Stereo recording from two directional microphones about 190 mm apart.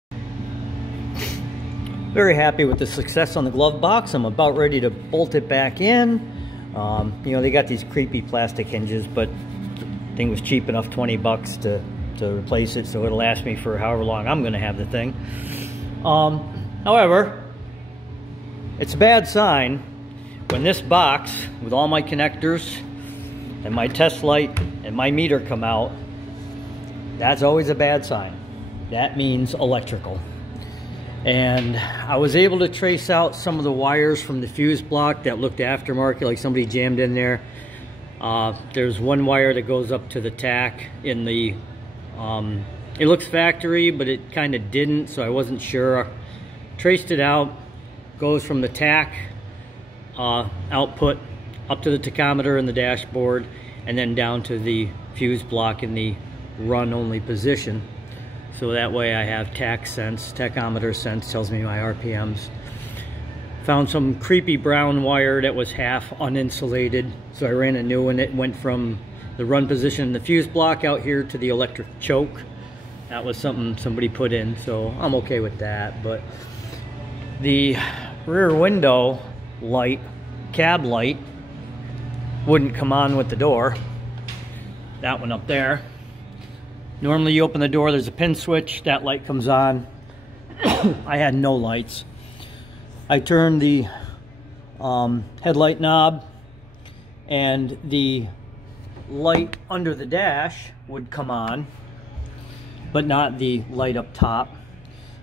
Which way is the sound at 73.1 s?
Centre (ahead or behind).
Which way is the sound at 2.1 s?
15° left (ahead or behind).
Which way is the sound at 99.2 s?
15° left (ahead or behind).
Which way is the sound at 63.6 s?
10° left (ahead or behind).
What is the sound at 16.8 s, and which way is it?
Speech, 5° right (ahead or behind).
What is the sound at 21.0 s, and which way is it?
Speech, 5° left (ahead or behind).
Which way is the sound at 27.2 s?
15° left (ahead or behind).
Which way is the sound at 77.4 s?
10° left (ahead or behind).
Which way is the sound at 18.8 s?
20° left (ahead or behind).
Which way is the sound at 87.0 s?
5° right (ahead or behind).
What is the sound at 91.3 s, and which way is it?
A man's voice, 20° left (ahead or behind).